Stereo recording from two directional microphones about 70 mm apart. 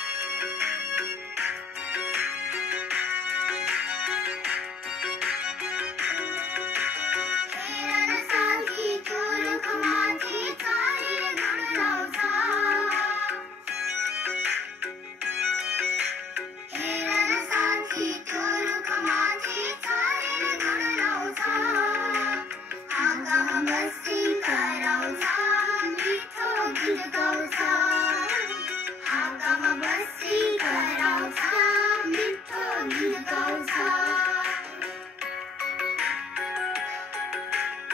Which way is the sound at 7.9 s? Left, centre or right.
Right.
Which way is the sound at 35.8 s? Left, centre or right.
Centre.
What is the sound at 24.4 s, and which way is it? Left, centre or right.
Child singing, centre.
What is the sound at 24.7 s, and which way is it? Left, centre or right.
Music, right.